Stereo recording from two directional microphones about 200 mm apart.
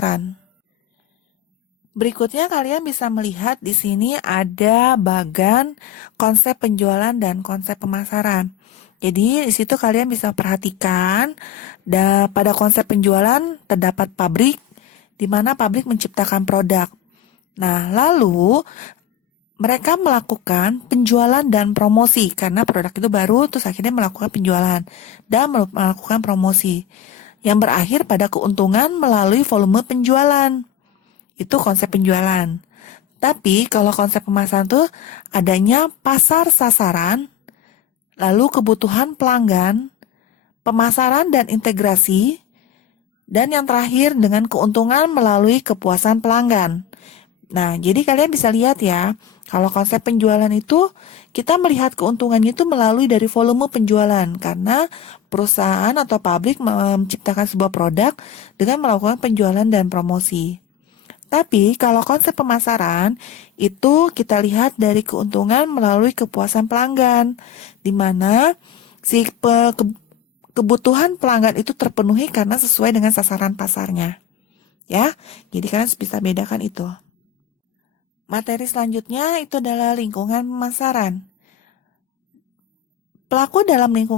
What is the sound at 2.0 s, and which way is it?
Speech, 40° left (ahead or behind).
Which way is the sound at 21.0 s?
35° left (ahead or behind).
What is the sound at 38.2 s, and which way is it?
A woman's voice, 35° left (ahead or behind).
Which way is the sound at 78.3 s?
35° left (ahead or behind).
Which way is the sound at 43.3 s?
35° left (ahead or behind).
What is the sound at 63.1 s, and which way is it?
A woman's voice, 35° left (ahead or behind).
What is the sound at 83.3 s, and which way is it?
A woman's voice, 35° left (ahead or behind).